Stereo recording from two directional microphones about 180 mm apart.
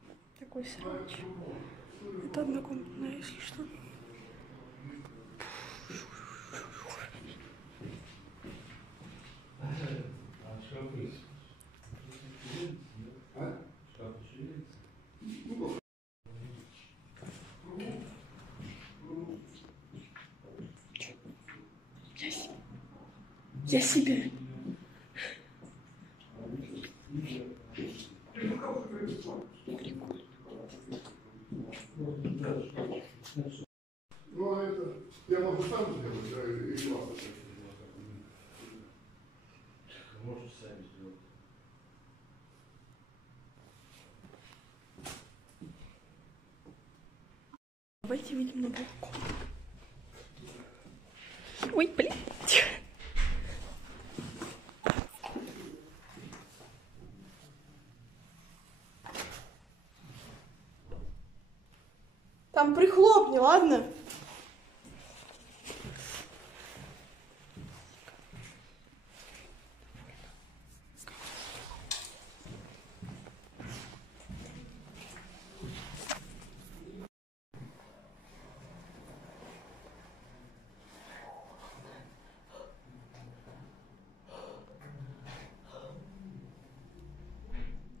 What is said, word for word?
Такой срач. Это однокомнатная, если что. Я себе. Ну, а это я могу сам сделать, да, или вас? Можете сами сделать. Давайте видим на балкон. Ой, блин. Там прихлопни, ладно?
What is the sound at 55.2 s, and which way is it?
Pigeon, centre (ahead or behind).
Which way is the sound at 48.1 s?
10° left (ahead or behind).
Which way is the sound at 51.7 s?
Centre (ahead or behind).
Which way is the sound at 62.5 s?
20° right (ahead or behind).